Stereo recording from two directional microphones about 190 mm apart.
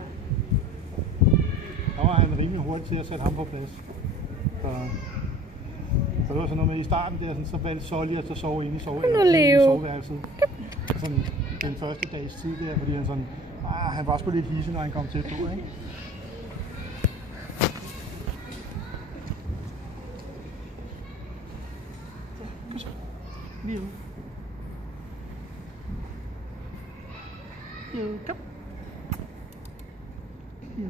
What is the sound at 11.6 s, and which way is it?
A man's voice, 20° right (ahead or behind).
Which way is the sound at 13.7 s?
20° right (ahead or behind).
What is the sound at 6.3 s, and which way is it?
A man's voice, 30° right (ahead or behind).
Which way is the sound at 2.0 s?
30° right (ahead or behind).